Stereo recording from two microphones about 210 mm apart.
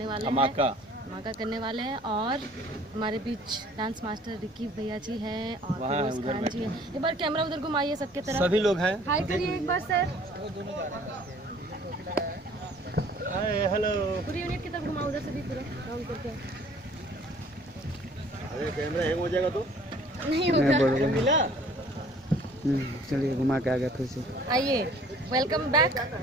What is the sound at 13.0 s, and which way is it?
Clip-clop, 50° right (ahead or behind).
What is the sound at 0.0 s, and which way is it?
Speech, 25° right (ahead or behind).